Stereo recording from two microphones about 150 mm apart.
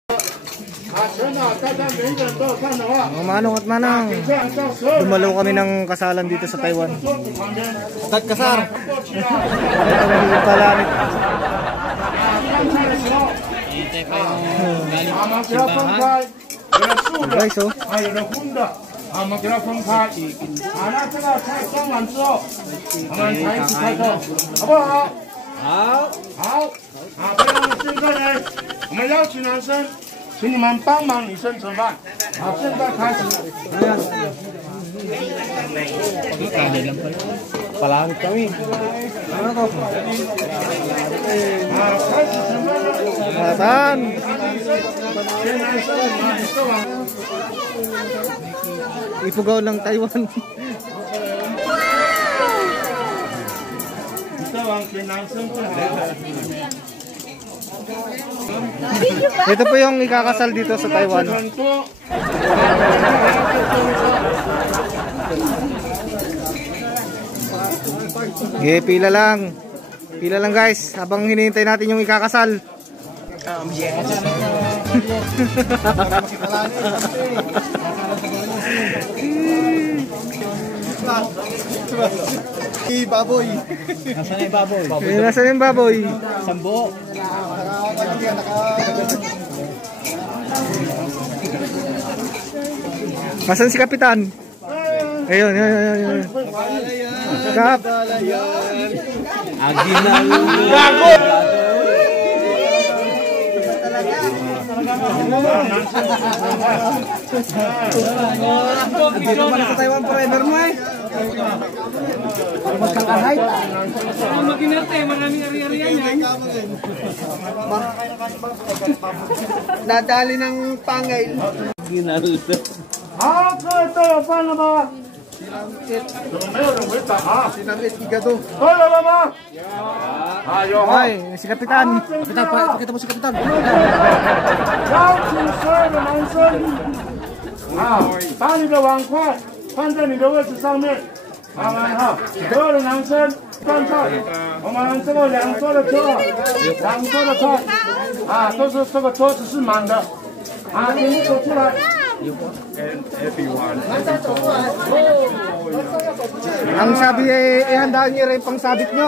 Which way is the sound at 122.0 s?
35° left (ahead or behind).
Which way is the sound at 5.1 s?
15° right (ahead or behind).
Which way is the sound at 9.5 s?
Centre (ahead or behind).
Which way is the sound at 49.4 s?
30° right (ahead or behind).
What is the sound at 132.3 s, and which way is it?
Speech, 50° left (ahead or behind).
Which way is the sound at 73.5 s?
Centre (ahead or behind).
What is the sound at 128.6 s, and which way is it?
A man's voice, 35° left (ahead or behind).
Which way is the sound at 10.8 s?
Centre (ahead or behind).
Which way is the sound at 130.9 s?
20° left (ahead or behind).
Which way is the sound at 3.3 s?
10° right (ahead or behind).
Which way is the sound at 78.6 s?
5° right (ahead or behind).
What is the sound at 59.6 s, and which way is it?
A man's voice, 10° right (ahead or behind).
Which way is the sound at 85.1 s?
15° right (ahead or behind).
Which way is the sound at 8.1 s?
15° left (ahead or behind).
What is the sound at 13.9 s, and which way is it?
Speech, 85° right.